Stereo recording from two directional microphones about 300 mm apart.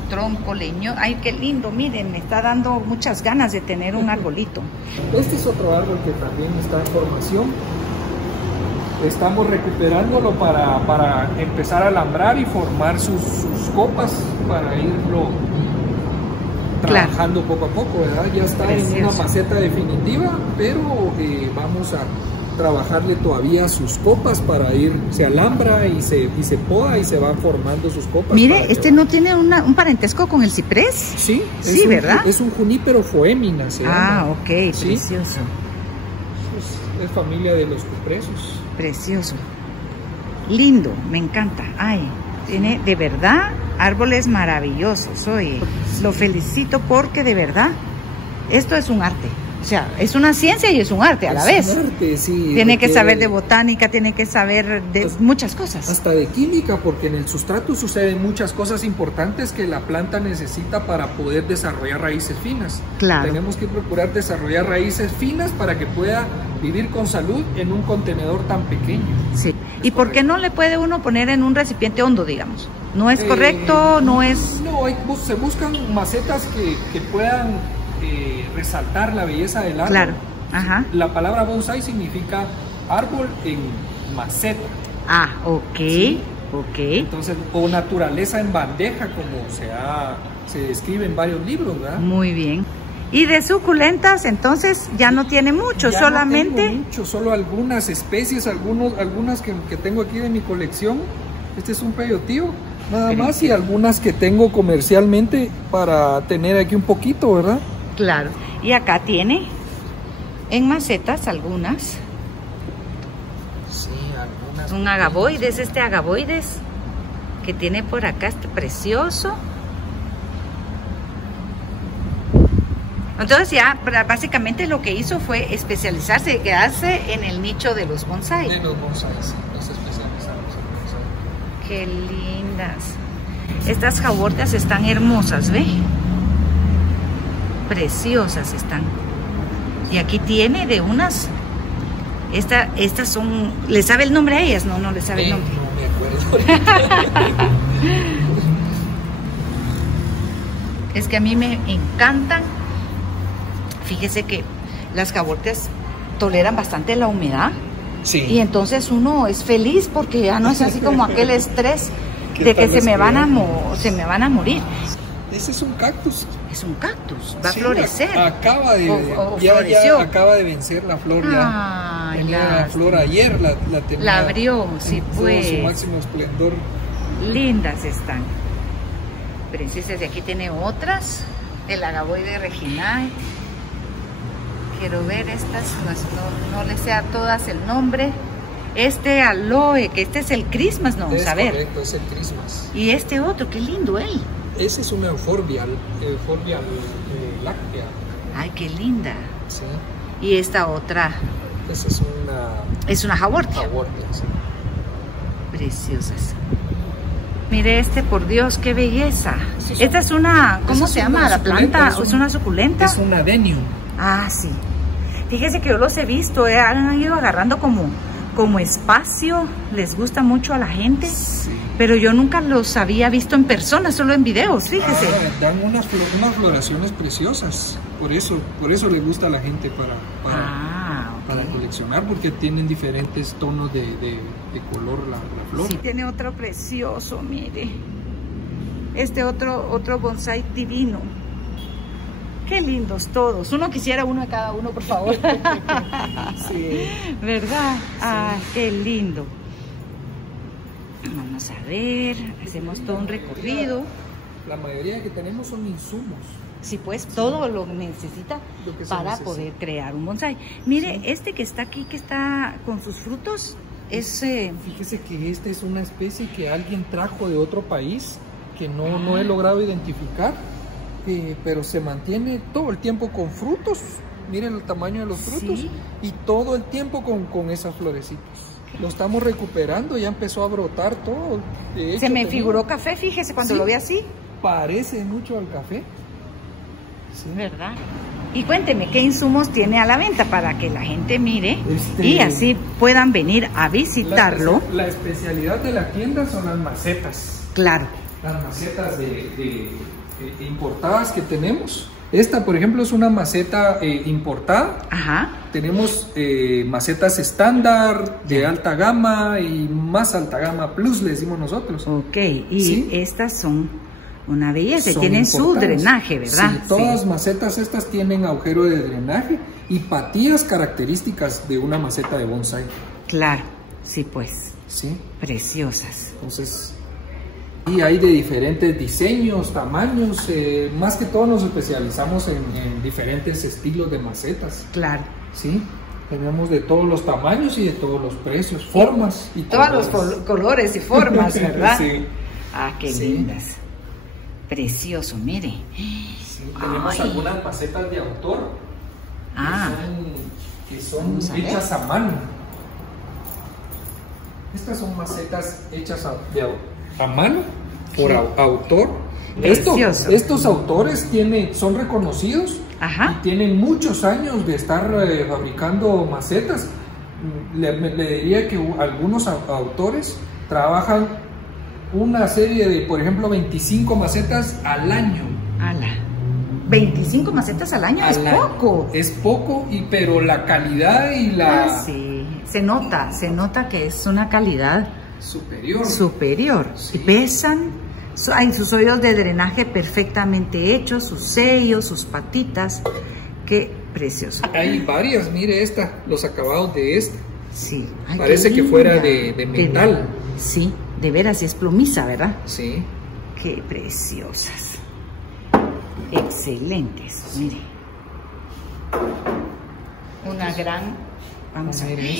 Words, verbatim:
tronco leño. Ay, qué lindo, miren, me está dando muchas ganas de tener un arbolito. Este es otro árbol que también está en formación. Estamos recuperándolo para, para empezar a alambrar y formar sus, sus copas para irlo trabajando claro. poco a poco, ¿verdad? Ya está Precioso. en una maceta definitiva, pero eh, vamos a trabajarle todavía sus copas para ir, se alambra y se, y se poda y se van formando sus copas. Mire, este no tiene una, un parentesco con el ciprés. Sí, sí, es ¿verdad? Un, es un junípero foémina, se Ah, llama. ok, ¿Sí? precioso. Es, es familia de los cupresos. Precioso, lindo, me encanta. Ay, tiene de verdad árboles maravillosos. Oye, lo felicito porque de verdad esto es un arte. O sea, es una ciencia y es un arte a la vez. Es un arte, sí. Tiene que saber de botánica, tiene que saber de muchas cosas. Hasta de química, porque en el sustrato suceden muchas cosas importantes que la planta necesita para poder desarrollar raíces finas. Claro. Tenemos que procurar desarrollar raíces finas para que pueda vivir con salud en un contenedor tan pequeño. Sí. ¿Y por qué no le puede uno poner en un recipiente hondo, digamos? ¿No es eh, correcto? ¿No es...? No, hay, se buscan macetas que, que puedan... Eh, resaltar la belleza del árbol. Claro. Ajá. La palabra bonsai significa árbol en maceta. Ah, ok. ¿Sí? Ok. Entonces, o naturaleza en bandeja, como se, ha, se describe en varios libros, ¿verdad? Muy bien. Y de suculentas, entonces, ya no tiene mucho, ya solamente... No tengo mucho, solo algunas especies, algunos, algunas que, que tengo aquí de mi colección. Este es un peyotío. Nada Pero más, y algunas que tengo comercialmente para tener aquí un poquito, ¿verdad? Claro, y acá tiene en macetas algunas. Sí, algunas. Un agaboides, este agaboides que tiene por acá, este precioso. Entonces ya básicamente lo que hizo fue especializarse, quedarse en el nicho de los bonsai. De los bonsai, sí, nos especializamos en bonsai. Qué lindas. Estas jabortas están hermosas, ¿ve? Preciosas están. Y aquí tiene de unas, esta, estas son, ¿le sabe el nombre a ellas? No, no le sabe eh, el nombre. No me acuerdo. Es que a mí me encantan. Fíjese que las jabortas toleran bastante la humedad. Sí. Y entonces uno es feliz porque ya no es así como aquel estrés de que se me van a mo se me van a morir. Ese es un cactus. Es un cactus, va sí, a florecer. Acaba de, o, o ya, ya acaba de vencer la flor. Ah, ya tenía la flor ayer, la, la tenía. La abrió, sí, pues. Su máximo esplendor. Lindas están. Princesas, de aquí tiene otras. El agaboide reginae. Quiero ver estas, no, no, no les sé a todas el nombre. Este aloe, que este es el Christmas, no vamos a ver. Correcto, es el Christmas. Y este otro, qué lindo él. Ese es una euphorbia, euphorbia eh, láctea. Ay, qué linda. Sí. Y esta otra. Esa es una. Es una jabortia. Jabortia, sí. Preciosas. Mire este, por Dios, qué belleza. Es Esta es una, ¿cómo se llama la planta? ¿Es, un, ¿Es una suculenta? Es una adenium. Ah, sí. Fíjese que yo los he visto, eh, han ido agarrando como, como espacio, les gusta mucho a la gente, sí. Pero yo nunca los había visto en persona, solo en videos, fíjese. Ah, dan unas, unas floraciones preciosas, por eso, por eso les gusta a la gente para, para, ah, okay. para coleccionar, porque tienen diferentes tonos de, de, de color la, la flor. Sí, tiene otro precioso, mire, este otro, otro bonsai divino. Qué lindos todos. Uno quisiera uno de cada uno, por favor. Sí. ¿Verdad? Sí. Ah, qué lindo. Vamos a ver. Hacemos todo un recorrido. La mayoría que tenemos son insumos. Sí, pues sí. Todo lo necesita lo que para necesita. Poder crear un bonsai. Mire, sí. Este que está aquí, que está con sus frutos, es... Eh... Fíjese que esta es una especie que alguien trajo de otro país, que no, ah. no he logrado identificar. Eh, pero se mantiene todo el tiempo con frutos. Miren el tamaño de los frutos. ¿Sí? Y todo el tiempo con, con esas florecitas. Lo estamos recuperando, ya empezó a brotar todo. De hecho, se me tenía... figuró café, fíjese, cuando sí, lo vi así. Parece mucho al café. Sí. ¿Verdad? Y cuénteme, ¿qué insumos tiene a la venta para que la gente mire este... y así puedan venir a visitarlo? La, la especialidad de la tienda son las macetas. Claro. Las macetas de... de... importadas que tenemos. Esta, por ejemplo, es una maceta eh, importada. Ajá. Tenemos eh, macetas estándar, de alta gama y más alta gama plus, le decimos nosotros. Ok, y ¿sí? Estas son una belleza, son tienen importadas. Su drenaje, ¿verdad? Sí, todas las sí. macetas estas tienen agujero de drenaje y patillas características de una maceta de bonsai. Claro, sí pues. Sí. Preciosas. Entonces... Y hay de diferentes diseños, tamaños, eh, más que todo nos especializamos en, en diferentes estilos de macetas. Claro. Sí, tenemos de todos los tamaños y de todos los precios, formas y todos colores. Los colores y formas, ¿verdad? Sí. Ah, qué sí. lindas. Precioso, mire. Sí, tenemos Ay. algunas macetas de autor ah. que son, que son hechas a, a mano. Estas son macetas hechas a, de autor. A mano, por sí. autor. Esto, estos autores tienen, son reconocidos. Ajá. Y tienen muchos años de estar eh, fabricando macetas. Le, le diría que algunos autores trabajan una serie de, por ejemplo, veinticinco macetas al año. Ala. veinticinco macetas al año al es año. poco. Es poco, y, pero la calidad y la... Ah, sí, se nota, se nota que es una calidad... superior superior sí. Y pesan, hay sus hoyos de drenaje perfectamente hechos, sus sellos, sus patitas, qué precioso. Hay varias, mire esta, los acabados de esta, sí. Ay, parece que fuera de, de metal, de, sí, de veras, y es plomiza, ¿verdad? Sí, qué preciosas, excelentes, sí. Mire, una gran, vamos a ver.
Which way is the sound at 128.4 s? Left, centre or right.
Centre.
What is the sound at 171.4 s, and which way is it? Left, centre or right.
Speech, centre.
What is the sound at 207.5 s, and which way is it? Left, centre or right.
A woman's voice, centre.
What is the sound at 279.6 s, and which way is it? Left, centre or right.
Speech, centre.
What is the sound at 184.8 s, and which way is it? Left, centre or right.
Speech, centre.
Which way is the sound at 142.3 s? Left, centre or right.
Centre.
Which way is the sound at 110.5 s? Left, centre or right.
Centre.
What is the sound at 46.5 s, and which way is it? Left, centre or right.
A woman's voice, centre.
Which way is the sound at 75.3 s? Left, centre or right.
Centre.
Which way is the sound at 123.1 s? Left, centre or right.
Centre.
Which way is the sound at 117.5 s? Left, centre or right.
Centre.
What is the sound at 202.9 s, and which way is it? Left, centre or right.
Speech, centre.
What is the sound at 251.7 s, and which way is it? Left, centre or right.
Speech, centre.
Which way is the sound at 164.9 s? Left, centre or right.
Right.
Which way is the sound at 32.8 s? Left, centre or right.
Right.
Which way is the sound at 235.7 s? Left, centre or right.
Centre.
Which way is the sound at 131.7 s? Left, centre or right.
Centre.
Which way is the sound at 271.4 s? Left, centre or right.
Centre.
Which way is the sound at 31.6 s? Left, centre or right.
Centre.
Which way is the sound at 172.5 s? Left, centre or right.
Right.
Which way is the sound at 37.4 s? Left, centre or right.
Right.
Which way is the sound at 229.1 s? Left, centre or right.
Right.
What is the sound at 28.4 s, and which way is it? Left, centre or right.
Speech, centre.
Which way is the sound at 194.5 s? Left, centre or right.
Right.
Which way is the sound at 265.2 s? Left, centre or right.
Right.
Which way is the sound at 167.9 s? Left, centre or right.
Centre.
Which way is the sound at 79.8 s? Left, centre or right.
Centre.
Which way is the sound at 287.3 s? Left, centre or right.
Centre.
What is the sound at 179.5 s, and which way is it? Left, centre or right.
Speech, centre.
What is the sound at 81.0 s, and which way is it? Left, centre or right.
A man's voice, centre.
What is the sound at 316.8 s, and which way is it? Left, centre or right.
A man's voice, centre.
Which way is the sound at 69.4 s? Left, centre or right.
Centre.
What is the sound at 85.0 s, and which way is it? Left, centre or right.
A man's voice, centre.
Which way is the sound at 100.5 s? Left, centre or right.
Centre.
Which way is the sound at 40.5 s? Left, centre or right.
Centre.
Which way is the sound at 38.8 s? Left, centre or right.
Centre.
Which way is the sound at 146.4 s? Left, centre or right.
Centre.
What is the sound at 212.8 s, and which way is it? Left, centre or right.
Speech, right.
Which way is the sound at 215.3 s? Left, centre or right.
Centre.